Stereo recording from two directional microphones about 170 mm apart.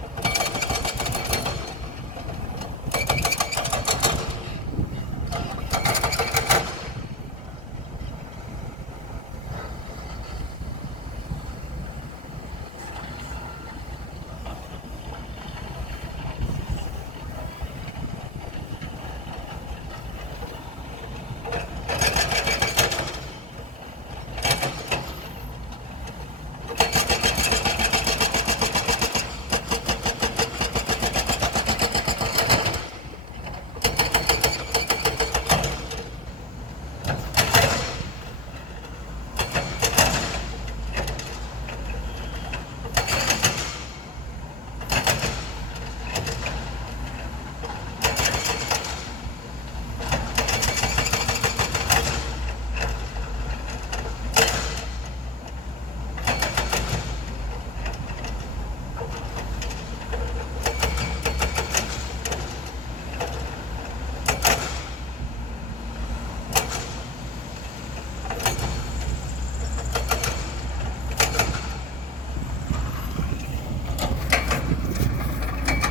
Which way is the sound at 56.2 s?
35° right (ahead or behind).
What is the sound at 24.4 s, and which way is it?
Mechanisms, 40° right (ahead or behind).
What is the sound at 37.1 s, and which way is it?
Vehicle, 40° right (ahead or behind).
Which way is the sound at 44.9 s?
40° right (ahead or behind).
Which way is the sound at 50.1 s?
35° right (ahead or behind).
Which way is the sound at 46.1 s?
35° right (ahead or behind).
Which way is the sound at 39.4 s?
40° right (ahead or behind).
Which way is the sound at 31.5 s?
30° right (ahead or behind).